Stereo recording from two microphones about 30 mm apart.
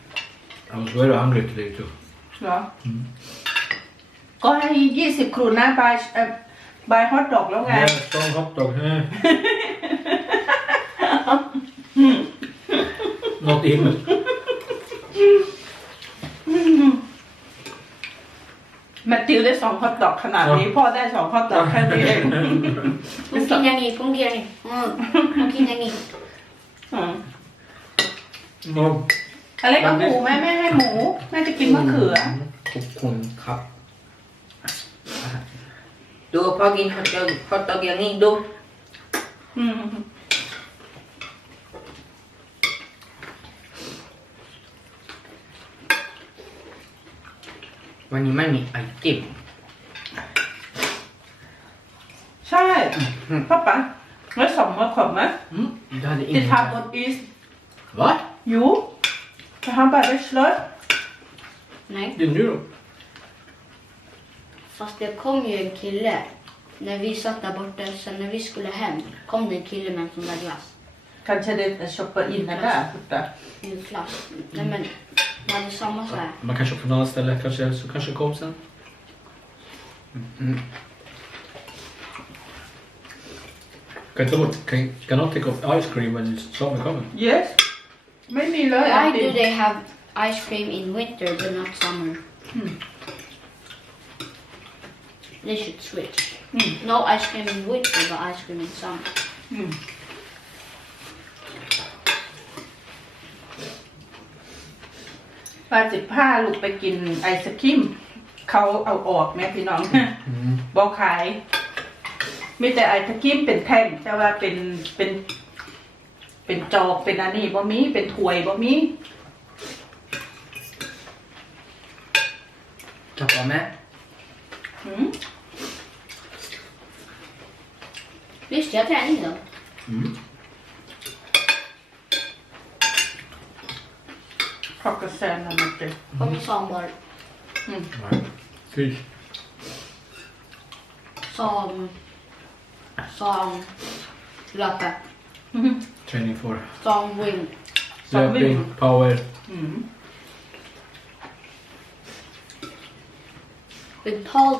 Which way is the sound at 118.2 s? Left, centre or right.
Right.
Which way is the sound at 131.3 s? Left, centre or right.
Right.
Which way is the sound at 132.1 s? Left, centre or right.
Centre.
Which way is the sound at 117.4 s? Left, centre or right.
Centre.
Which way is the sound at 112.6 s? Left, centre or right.
Centre.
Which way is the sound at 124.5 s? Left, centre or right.
Centre.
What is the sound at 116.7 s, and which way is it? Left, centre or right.
Speech, centre.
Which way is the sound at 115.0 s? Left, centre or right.
Centre.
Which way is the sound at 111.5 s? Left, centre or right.
Centre.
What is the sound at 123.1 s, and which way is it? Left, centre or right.
Speech, centre.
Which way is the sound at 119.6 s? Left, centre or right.
Centre.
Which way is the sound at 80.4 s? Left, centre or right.
Centre.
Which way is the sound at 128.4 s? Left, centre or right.
Centre.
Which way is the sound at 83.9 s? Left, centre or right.
Centre.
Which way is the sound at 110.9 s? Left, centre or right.
Centre.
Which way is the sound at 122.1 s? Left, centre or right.
Centre.